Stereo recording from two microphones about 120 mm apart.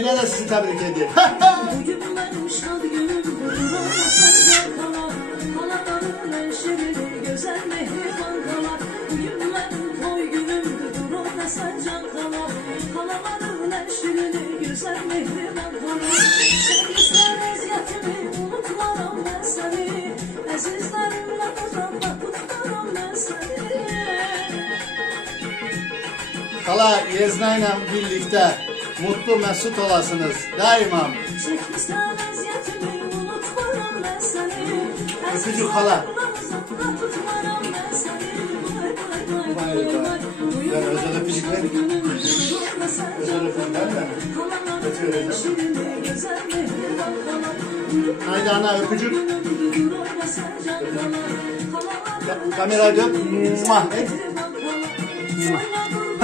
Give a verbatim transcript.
Yine de sizi tebrik ediyorum. Hala Yeznayla birlikte mutlu mesut olasınız daima. Öpücük hala. Vay vay. Ben özel öpücük verim. Özel öpücük verim mi? Öpüyorum. Haydi ana öpücük. Kamerayı dök.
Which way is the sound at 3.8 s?
20° right (ahead or behind).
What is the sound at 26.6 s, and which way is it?
A man's voice, 5° left (ahead or behind).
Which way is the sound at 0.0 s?
5° right (ahead or behind).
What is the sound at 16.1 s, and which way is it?
Music, centre (ahead or behind).